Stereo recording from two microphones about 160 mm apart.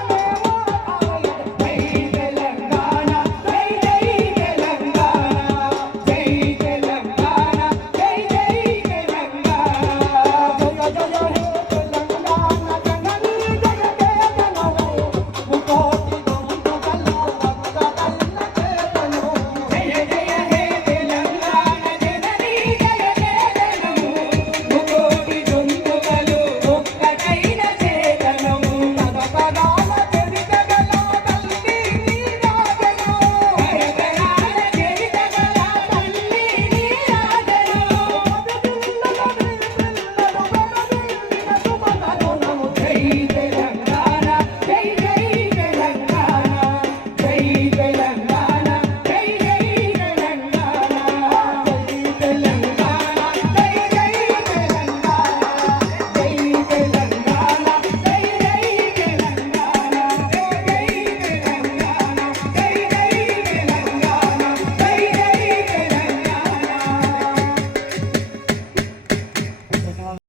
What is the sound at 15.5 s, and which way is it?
Music, 20° right (ahead or behind).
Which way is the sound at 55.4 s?
10° right (ahead or behind).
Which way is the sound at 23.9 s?
90° right.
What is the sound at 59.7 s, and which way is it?
Music, 90° right.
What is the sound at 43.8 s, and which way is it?
Music, 45° right (ahead or behind).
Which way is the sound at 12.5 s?
35° right (ahead or behind).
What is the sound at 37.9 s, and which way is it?
Music, 50° right (ahead or behind).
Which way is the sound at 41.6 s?
50° right (ahead or behind).